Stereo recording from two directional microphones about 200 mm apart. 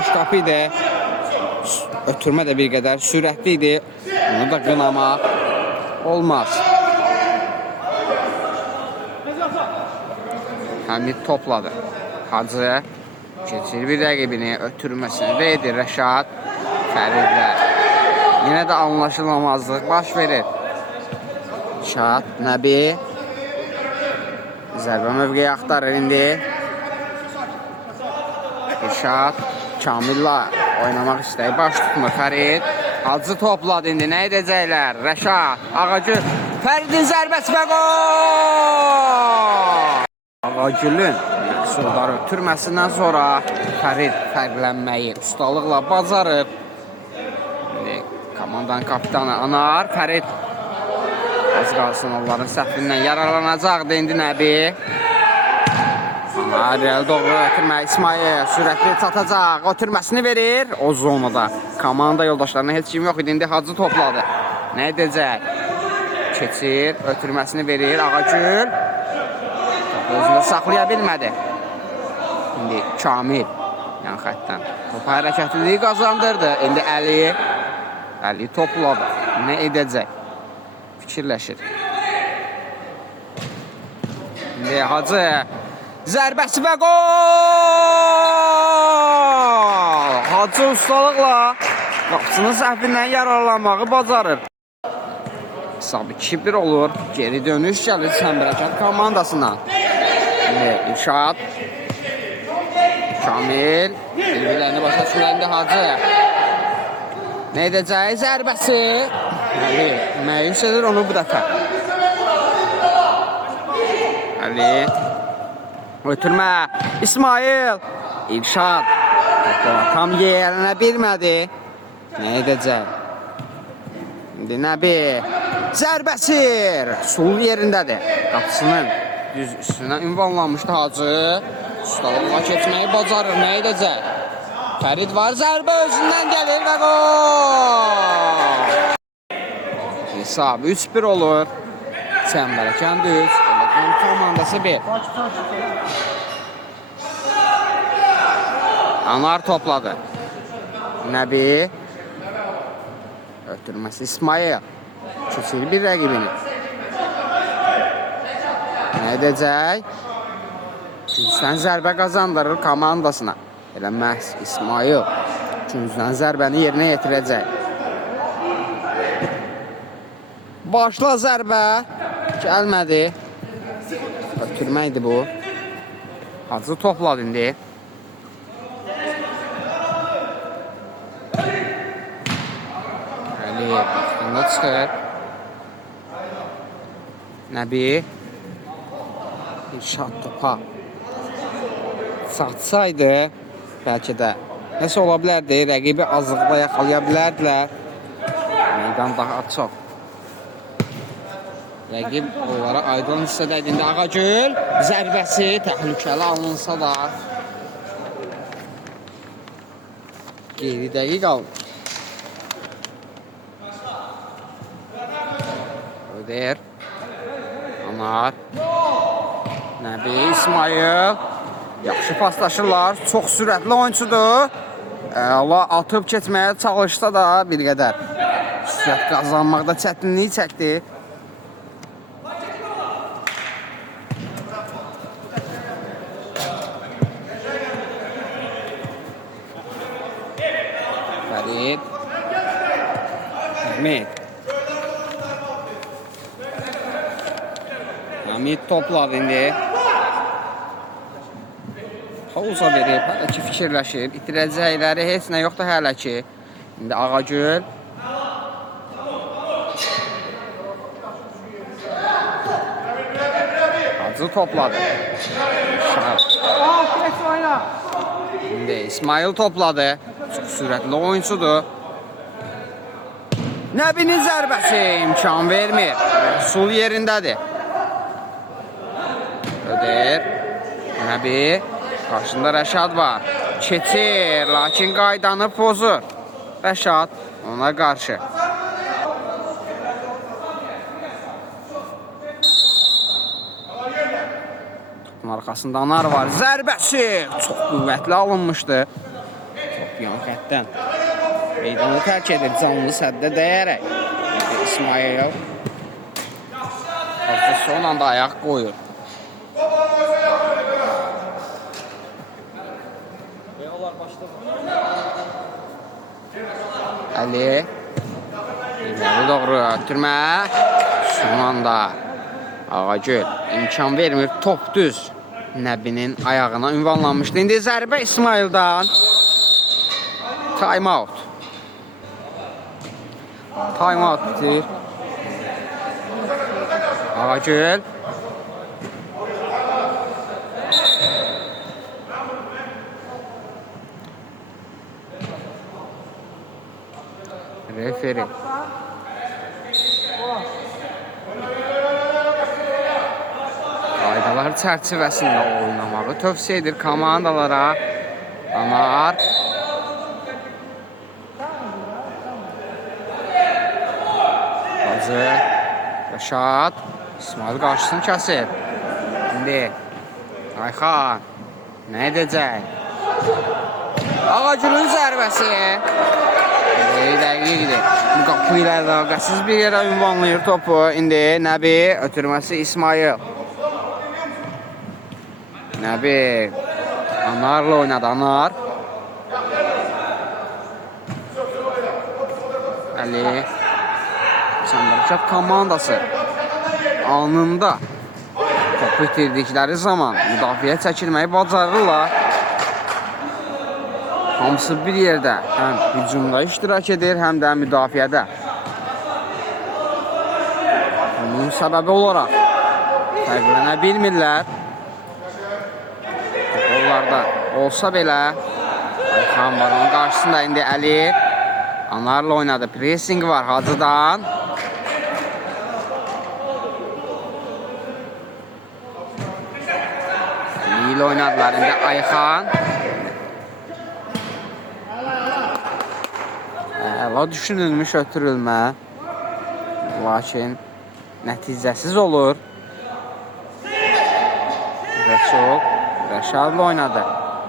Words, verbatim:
Qapı idi. Ötürmə də bir qədər sürətli idi. Onu da qınamaq olmaz. Həmid topladı. Hacı keçir bir rəqibini, ötürməsini də edir Rəşad. Fəridlər. Yenə də anlaşılamazlıq baş verir. Şad, Nəbi. Zərbə mövqeyi axtarır indi. Rəşad, Kamillə oynamaq istəyir. Baş tutmur Fərid. Hacı topladı indi. Nə edəcəklər? Rəşad, Ağagül. Fəridin zərbəsi və gol! Ağagülün məhsulları ötürməsindən sonra Fərid fərqlənməyi ustalıqla bacarıb. Komandanın kapitanı Anar. Fərid az qalsın onların səhvindən yararlanacaqdı indi Nəbi. Anar doğru ötürmək İsmail sürətli çatacaq. Ötürməsini verir o zonada. Komanda yoldaşlarına heç kim yox idi. İndi Hacı topladı. Nə edəcək? Keçir, ötürməsini verir Ağagül. Özünü saxlaya bilmədi. İndi Kamil yan xətdən topa hərəkətliliyi qazandırdı. İndi Əli Əli topladı. Nə edəcək? Fikirləşir. İndi Hacı zərbəsi və gol! Hacı ustalıqla qapısının səhvindən yararlanmağı bacarır. Hesabı iki bir olur. Geri dönüş gəlir Səmbərəkət komandasına. İrşad. Kamil. Bir-birlərini başa düşürəndə Hacı. Nə edəcək? Zərbəsi. Əli məyus edir onu bu dəfə. Əli. Ötürmə. İsmail. İrşad. Tam yerinə bilmədi. Nə edəcək? İndi Nəbi. Zərbəsi. Sol yerindədir. Qapısının düz üstünə ünvanlanmışdı Hacı. Ustalıqla keçməyi bacarır. Nə edəcək? Fərid var. Zərbə özündən gəlir və gol! Hesab üç bir olur. Səmbərəkən düz. Eləkon komandası bir. Anar topladı. Nəbi. Ötürməsi İsmail. Keçir bir rəqibini. Nə edəcək? Güncdən zərbə qazandırır komandasına. Elə məhz İsmail güncdən zərbəni yerinə yetirəcək. Başla zərbə. Gəlmədi. Ötürmə idi bu. Hacı topladı indi. Əli vaxtında çıxır. Nəbi. İrşad topa satsaydı bəlkə də nəsə ola bilərdi, rəqibi azlıqla yaxalaya bilərdilər. Meydan daha çox. Rəqib onlara aydın hissədəydi. İndi Ağagül zərbəsi təhlükəli alınsa da geridəki qalır. Öder. Anar. Nəbi, İsmail. Yaxşı paslaşırlar. Çox sürətli oyuncudur. Əla atıb keçməyə çalışsa da bir qədər sürət qazanmaqda çətinliyi çəkdi. Balik. Ahmet. Hamit topladı indi. Pauza verib, hələ ki fikirləşir. İtirəcəkləri heç nə yoxdur hələ ki. İndi Ağagül. Hacı topladı. İndi İsmail topladı. Çox sürətli oyuncudur. Nəbinin zərbəsi imkan vermir. Sol yerindədir. Ödər. Nəbi. Qarşında Rəşad var. Keçir. Lakin qaydanı pozur. Rəşad ona qarşı. Arxasında Anar var. Zərbəsi çox qüvvətli alınmışdı. Çox yan xətdən. Meydanı tərk edir canlı səddə dəyərək. İsmail. Hacı son anda ayaq qoyur. Əli. İləri doğru ötürmə. Son anda Ağagül imkan vermir. Top düz Nəbinin ayağına ünvanlanmışdı. İndi zərbə İsmail'dan. Time out. Time out bitir. Ağagül. Referi. Qaydalar çərçivəsində oynamağı tövsiyə edir komandalara. Anar. Hacı. Rəşad. İsmail qarşısını kəsir. İndi Ayxan. Nə edəcək? Ağagülün zərbəsi. Dəqiqdir. Qapı ilə əlaqəsiz bir yerə ünvanlayır topu. İndi Nəbi ötürməsi İsmail. Nəbi Anarla oynadı. Anar. Əli. Sandırçat komandası anında topu itirdikləri zaman müdafiə çəkilməyi bacarırlar. Hamısı bir yerdə həm hücumda iştirak edir, həm də müdafiədə. Bunun səbəbi olaraq fərqlənə bilmirlər. Onlarda olsa belə Ayxan var onun qarşısında. İndi Əli Anarla oynadı. Pressing var Hacıdan. Əli ilə oynadılar. İndi Ayxan. Əla düşünülmüş ötürülmə. Lakin nəticəsiz olur. Rəşad Rəşadla oynadı.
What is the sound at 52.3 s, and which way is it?
A man's voice, 5° right (ahead or behind).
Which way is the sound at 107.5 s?
20° right (ahead or behind).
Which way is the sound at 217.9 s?
Centre (ahead or behind).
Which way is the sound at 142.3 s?
25° right (ahead or behind).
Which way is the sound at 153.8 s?
15° left (ahead or behind).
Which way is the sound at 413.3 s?
10° left (ahead or behind).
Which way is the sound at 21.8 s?
20° left (ahead or behind).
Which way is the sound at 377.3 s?
20° right (ahead or behind).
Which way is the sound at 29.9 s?
15° left (ahead or behind).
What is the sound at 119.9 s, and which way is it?
Speech, 10° left (ahead or behind).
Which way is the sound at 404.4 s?
5° left (ahead or behind).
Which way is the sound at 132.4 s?
25° right (ahead or behind).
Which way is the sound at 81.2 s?
15° right (ahead or behind).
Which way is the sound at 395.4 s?
10° right (ahead or behind).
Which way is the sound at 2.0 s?
30° left (ahead or behind).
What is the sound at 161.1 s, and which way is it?
Speech, 15° left (ahead or behind).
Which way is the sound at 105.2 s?
25° right (ahead or behind).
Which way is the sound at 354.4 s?
5° right (ahead or behind).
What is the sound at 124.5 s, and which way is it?
Speech, 20° left (ahead or behind).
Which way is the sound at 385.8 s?
Centre (ahead or behind).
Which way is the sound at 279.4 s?
Centre (ahead or behind).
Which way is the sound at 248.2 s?
35° left (ahead or behind).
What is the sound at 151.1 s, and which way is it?
Speech, 10° left (ahead or behind).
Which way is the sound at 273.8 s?
10° left (ahead or behind).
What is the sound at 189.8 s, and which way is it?
A man's voice, 20° left (ahead or behind).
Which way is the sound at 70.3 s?
15° right (ahead or behind).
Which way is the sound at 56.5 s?
10° left (ahead or behind).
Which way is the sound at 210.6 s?
25° right (ahead or behind).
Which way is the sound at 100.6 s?
10° left (ahead or behind).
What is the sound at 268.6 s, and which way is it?
A man's voice, centre (ahead or behind).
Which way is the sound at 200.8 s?
15° left (ahead or behind).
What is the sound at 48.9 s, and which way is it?
Speech, 10° right (ahead or behind).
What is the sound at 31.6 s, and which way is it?
Speech, centre (ahead or behind).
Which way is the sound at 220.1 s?
10° left (ahead or behind).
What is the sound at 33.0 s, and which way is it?
A man's voice, 15° right (ahead or behind).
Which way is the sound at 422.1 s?
5° left (ahead or behind).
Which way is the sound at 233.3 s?
20° right (ahead or behind).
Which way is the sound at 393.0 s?
5° right (ahead or behind).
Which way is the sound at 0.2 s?
35° left (ahead or behind).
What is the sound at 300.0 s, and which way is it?
Speech, 40° left (ahead or behind).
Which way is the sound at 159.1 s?
20° left (ahead or behind).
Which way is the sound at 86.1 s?
20° right (ahead or behind).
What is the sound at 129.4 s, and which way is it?
A man's voice, 5° right (ahead or behind).